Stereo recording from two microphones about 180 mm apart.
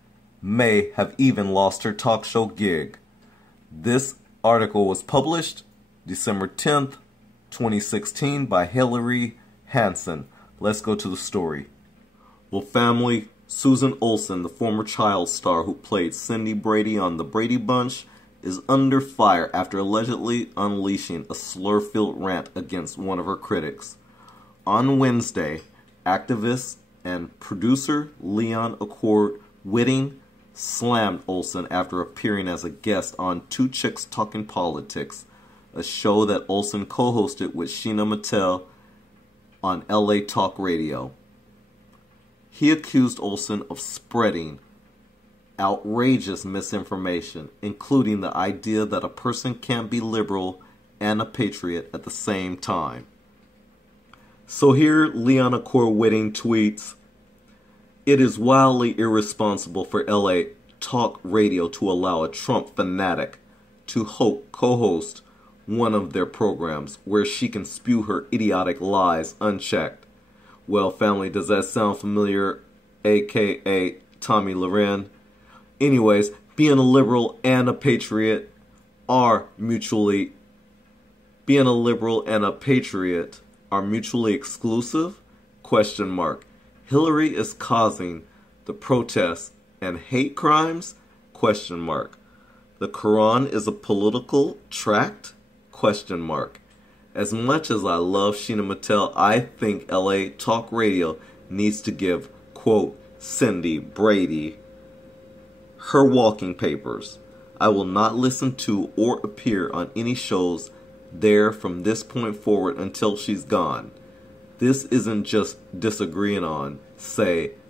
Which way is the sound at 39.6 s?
10° left (ahead or behind).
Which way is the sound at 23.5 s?
15° left (ahead or behind).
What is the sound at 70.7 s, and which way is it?
Speech, 10° left (ahead or behind).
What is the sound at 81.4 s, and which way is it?
Speech, 5° left (ahead or behind).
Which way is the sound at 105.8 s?
Centre (ahead or behind).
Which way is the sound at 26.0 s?
15° left (ahead or behind).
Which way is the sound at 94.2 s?
Centre (ahead or behind).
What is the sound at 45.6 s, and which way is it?
Speech, 15° left (ahead or behind).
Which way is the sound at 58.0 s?
10° left (ahead or behind).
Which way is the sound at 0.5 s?
15° left (ahead or behind).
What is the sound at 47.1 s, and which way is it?
Speech, 15° left (ahead or behind).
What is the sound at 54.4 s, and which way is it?
Speech, 10° left (ahead or behind).